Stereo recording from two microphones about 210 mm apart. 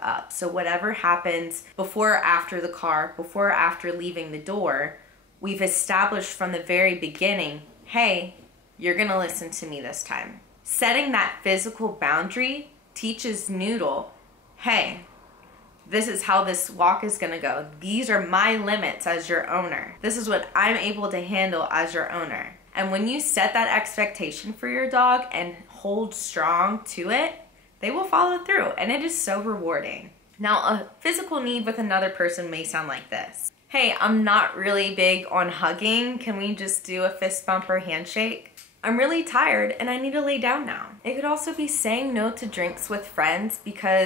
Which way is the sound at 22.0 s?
10° right (ahead or behind).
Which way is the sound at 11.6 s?
20° right (ahead or behind).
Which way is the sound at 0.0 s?
10° right (ahead or behind).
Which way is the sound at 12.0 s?
10° right (ahead or behind).